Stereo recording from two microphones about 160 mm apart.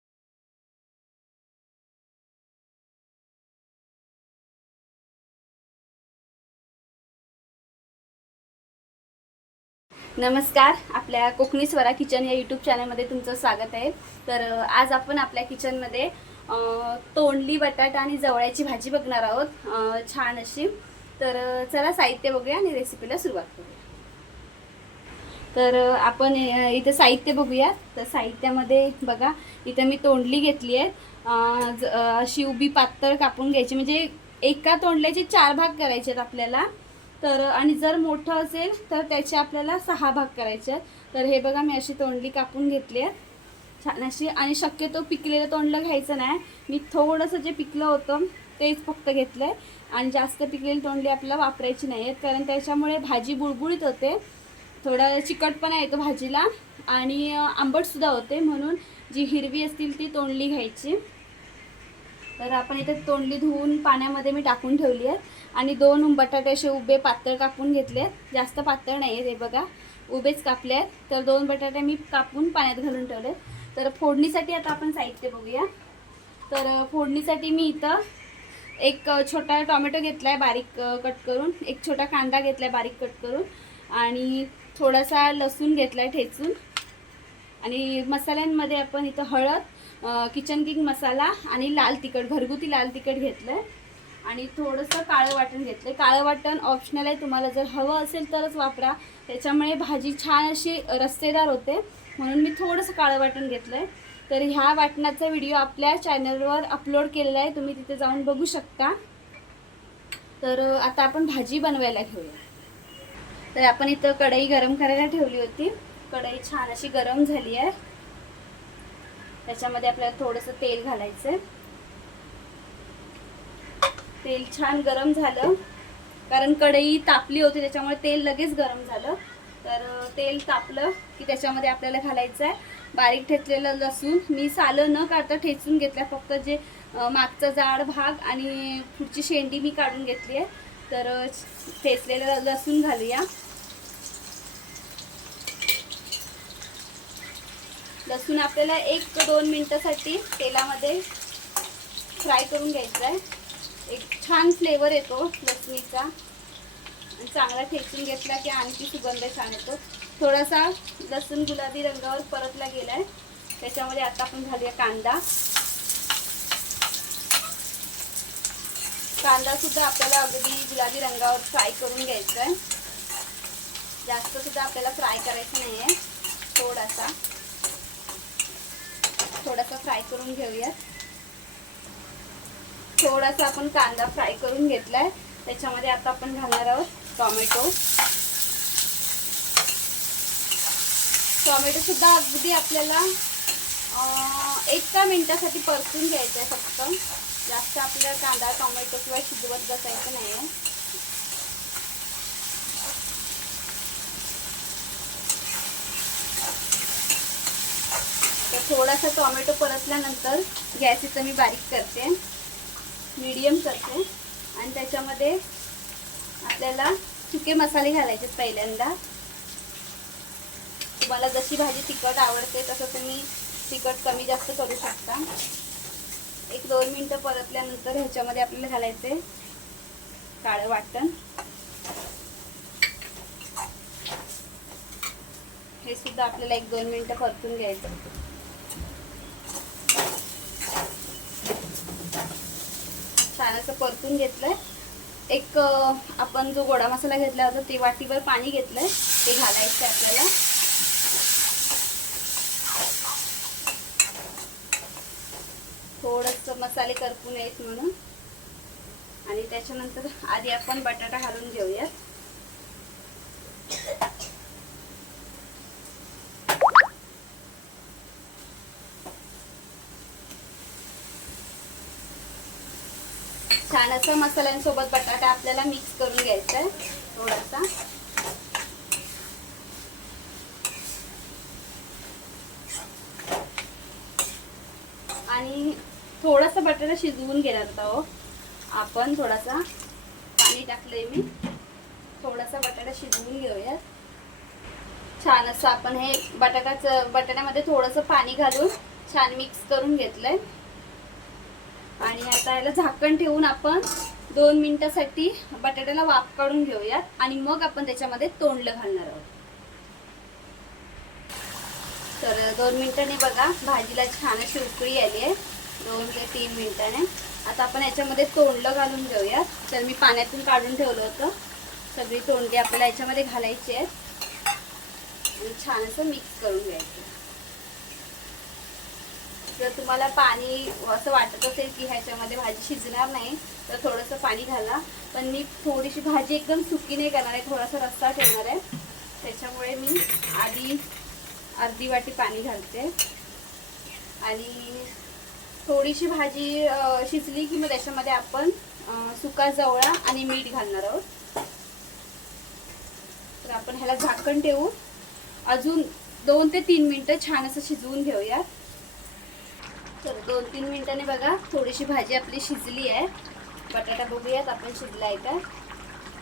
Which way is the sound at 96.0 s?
35° left (ahead or behind).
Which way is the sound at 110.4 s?
30° left (ahead or behind).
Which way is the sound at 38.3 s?
30° left (ahead or behind).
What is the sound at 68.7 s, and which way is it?
A woman's voice, 35° left (ahead or behind).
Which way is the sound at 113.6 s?
60° left (ahead or behind).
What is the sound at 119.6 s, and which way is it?
A woman's voice, 35° left (ahead or behind).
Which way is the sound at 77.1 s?
35° left (ahead or behind).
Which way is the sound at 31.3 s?
35° left (ahead or behind).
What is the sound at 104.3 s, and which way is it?
A woman's voice, 35° left (ahead or behind).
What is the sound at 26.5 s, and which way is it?
A woman's voice, 45° left (ahead or behind).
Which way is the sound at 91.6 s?
45° left (ahead or behind).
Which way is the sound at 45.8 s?
30° left (ahead or behind).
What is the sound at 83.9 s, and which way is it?
A woman's voice, 45° left (ahead or behind).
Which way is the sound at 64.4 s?
35° left (ahead or behind).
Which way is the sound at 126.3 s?
60° left (ahead or behind).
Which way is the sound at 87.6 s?
40° left (ahead or behind).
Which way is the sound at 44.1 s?
30° left (ahead or behind).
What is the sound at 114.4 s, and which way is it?
A woman's voice, 80° left.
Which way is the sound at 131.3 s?
60° left (ahead or behind).